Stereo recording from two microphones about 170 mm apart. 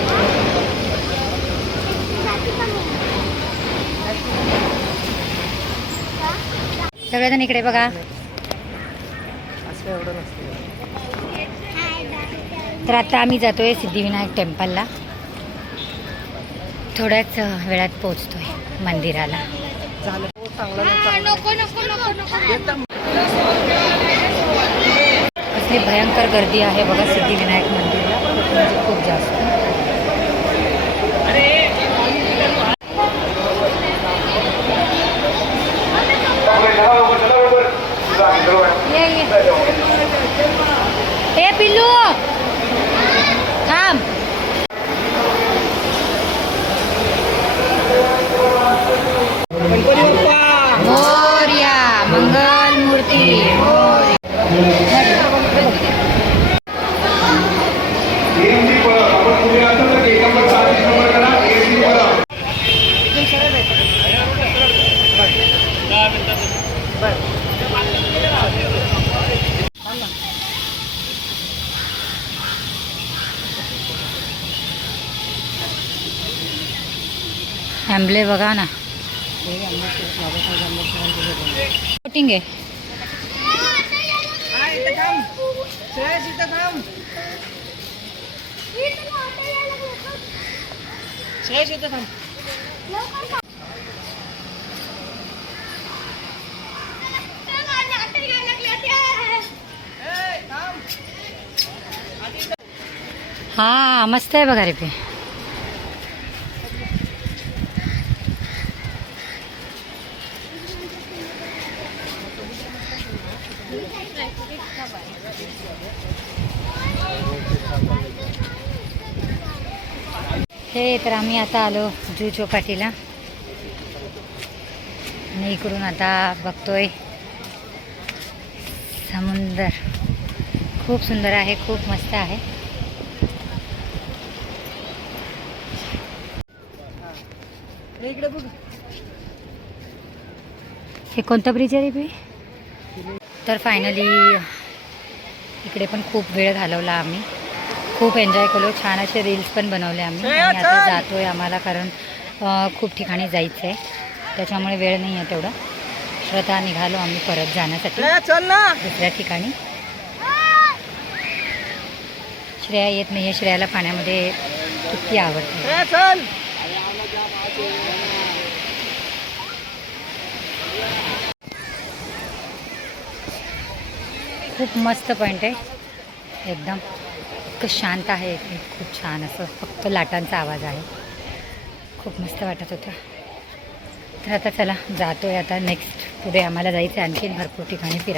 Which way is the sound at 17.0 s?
5° right (ahead or behind).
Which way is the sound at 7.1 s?
Centre (ahead or behind).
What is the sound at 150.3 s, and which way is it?
Speech, 5° right (ahead or behind).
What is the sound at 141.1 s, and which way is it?
Speech, 5° right (ahead or behind).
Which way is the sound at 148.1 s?
Centre (ahead or behind).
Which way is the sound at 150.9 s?
5° left (ahead or behind).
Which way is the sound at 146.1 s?
10° left (ahead or behind).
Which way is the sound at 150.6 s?
20° right (ahead or behind).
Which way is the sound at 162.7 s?
Centre (ahead or behind).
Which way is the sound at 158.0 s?
15° right (ahead or behind).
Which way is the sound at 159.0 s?
Centre (ahead or behind).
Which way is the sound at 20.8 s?
60° right (ahead or behind).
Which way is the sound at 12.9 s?
5° right (ahead or behind).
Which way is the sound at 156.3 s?
5° left (ahead or behind).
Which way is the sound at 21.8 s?
35° right (ahead or behind).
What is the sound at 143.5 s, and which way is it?
Speech, centre (ahead or behind).